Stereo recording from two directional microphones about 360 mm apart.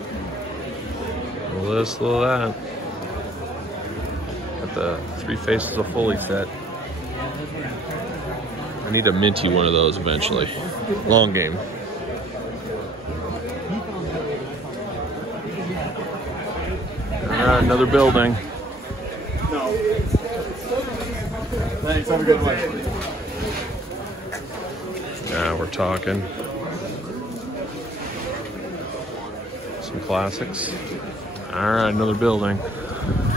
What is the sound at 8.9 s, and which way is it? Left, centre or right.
Speech, centre.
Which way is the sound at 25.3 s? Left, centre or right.
Centre.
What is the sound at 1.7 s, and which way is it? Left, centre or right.
Speech, centre.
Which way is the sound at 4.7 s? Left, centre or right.
Centre.